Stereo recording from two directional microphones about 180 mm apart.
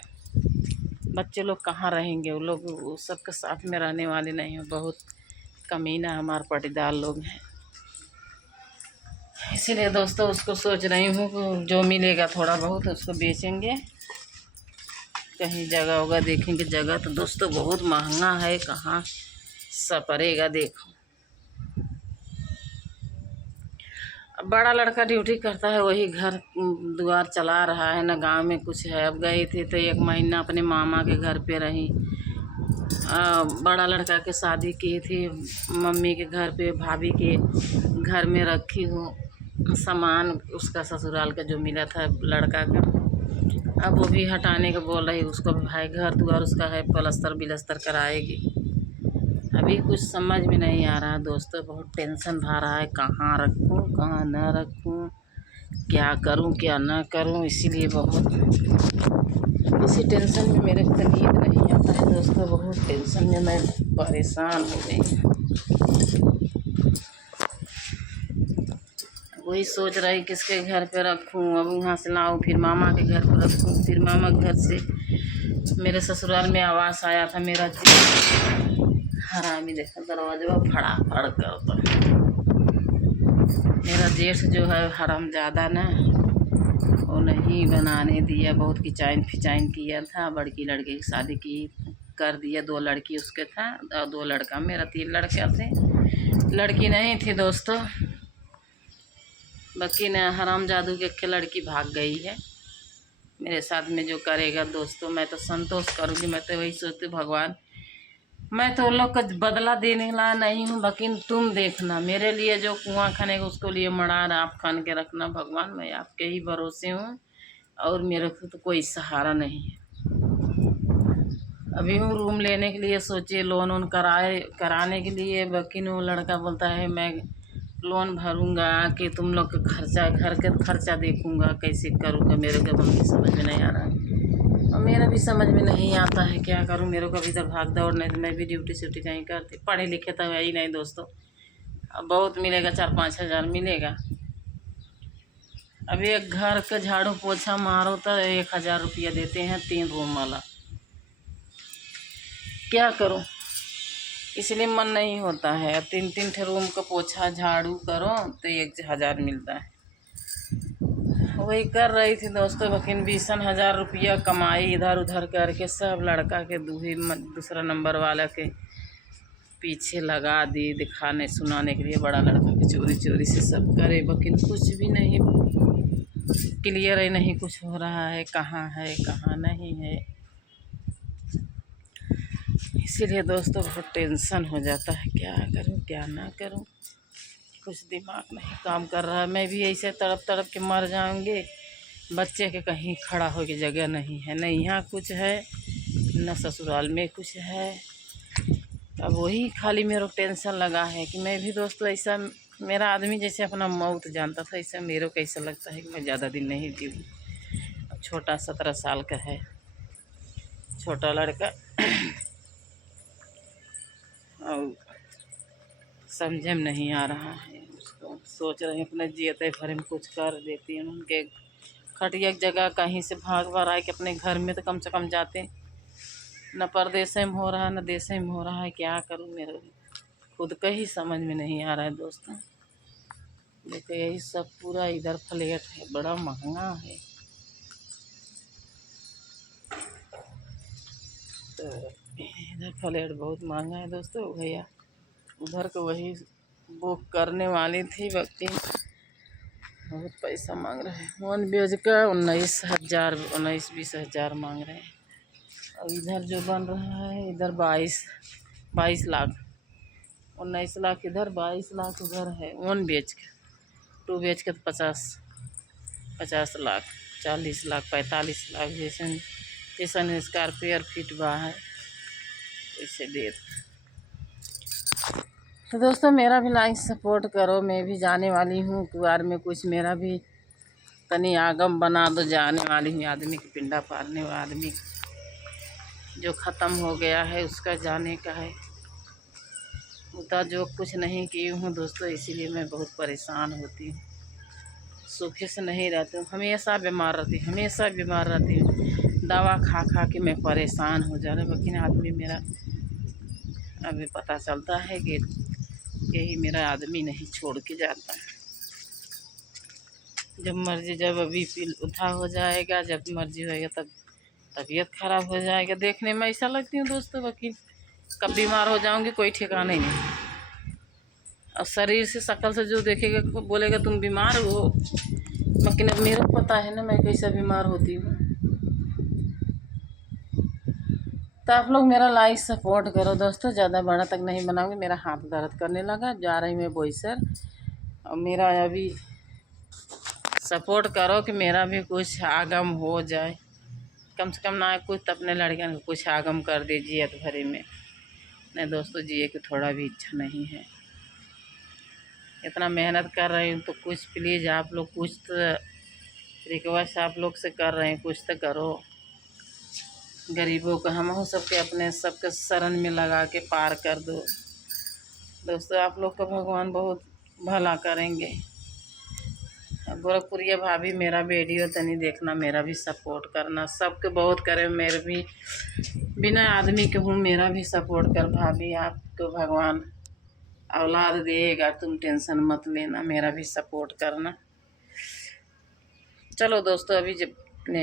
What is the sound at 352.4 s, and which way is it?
Speech, 10° right (ahead or behind).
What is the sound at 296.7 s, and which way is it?
Speech, 15° right (ahead or behind).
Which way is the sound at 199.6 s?
25° right (ahead or behind).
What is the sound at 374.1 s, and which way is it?
Speech, 25° right (ahead or behind).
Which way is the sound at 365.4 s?
20° right (ahead or behind).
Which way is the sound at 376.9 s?
10° right (ahead or behind).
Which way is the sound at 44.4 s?
5° right (ahead or behind).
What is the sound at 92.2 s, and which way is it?
Speech, 15° right (ahead or behind).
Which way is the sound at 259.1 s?
5° right (ahead or behind).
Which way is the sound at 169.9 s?
10° right (ahead or behind).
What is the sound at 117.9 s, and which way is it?
Speech, 10° right (ahead or behind).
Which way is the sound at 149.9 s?
25° right (ahead or behind).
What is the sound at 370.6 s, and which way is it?
Speech, 15° right (ahead or behind).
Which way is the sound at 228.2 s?
20° right (ahead or behind).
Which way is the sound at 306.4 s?
10° right (ahead or behind).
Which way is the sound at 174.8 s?
90° right.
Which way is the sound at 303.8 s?
15° right (ahead or behind).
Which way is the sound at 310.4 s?
10° right (ahead or behind).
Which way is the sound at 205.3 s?
15° right (ahead or behind).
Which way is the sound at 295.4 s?
10° right (ahead or behind).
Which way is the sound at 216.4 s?
10° right (ahead or behind).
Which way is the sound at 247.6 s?
10° right (ahead or behind).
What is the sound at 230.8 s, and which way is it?
Speech, 30° right (ahead or behind).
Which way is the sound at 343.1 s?
15° right (ahead or behind).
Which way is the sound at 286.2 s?
25° right (ahead or behind).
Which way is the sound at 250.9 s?
Centre (ahead or behind).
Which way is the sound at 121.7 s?
15° right (ahead or behind).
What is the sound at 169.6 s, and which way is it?
A woman's voice, centre (ahead or behind).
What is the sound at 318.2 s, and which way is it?
Speech, 10° right (ahead or behind).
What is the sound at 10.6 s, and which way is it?
Speech, 5° right (ahead or behind).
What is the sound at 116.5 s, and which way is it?
Speech, 15° right (ahead or behind).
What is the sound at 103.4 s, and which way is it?
Speech, 10° right (ahead or behind).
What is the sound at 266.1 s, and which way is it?
Speech, 15° right (ahead or behind).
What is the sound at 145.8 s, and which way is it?
Speech, 10° right (ahead or behind).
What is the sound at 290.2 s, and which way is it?
Speech, 20° right (ahead or behind).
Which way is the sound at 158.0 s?
15° right (ahead or behind).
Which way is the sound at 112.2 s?
5° right (ahead or behind).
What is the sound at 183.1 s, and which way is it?
Speech, 15° right (ahead or behind).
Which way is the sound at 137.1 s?
25° right (ahead or behind).